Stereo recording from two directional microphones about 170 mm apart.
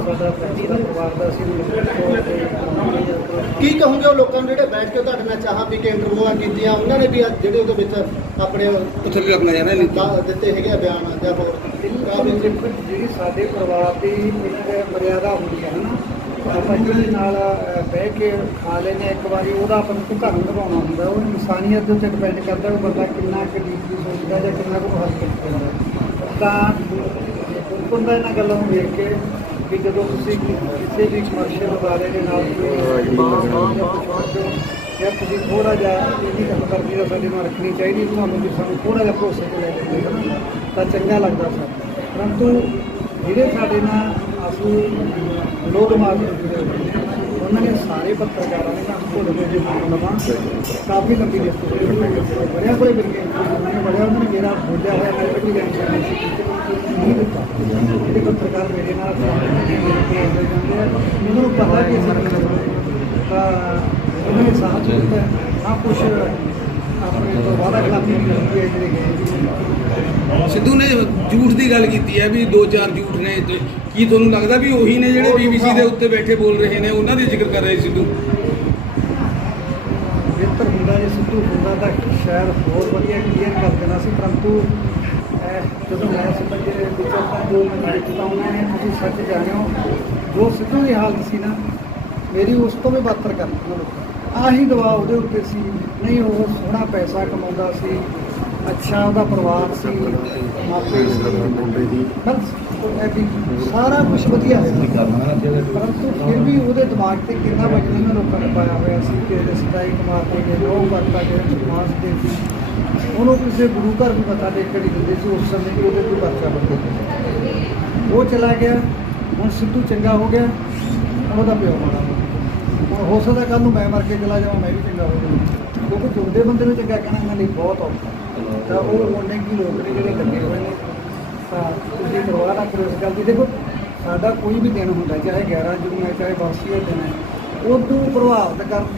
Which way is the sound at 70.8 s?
70° right (ahead or behind).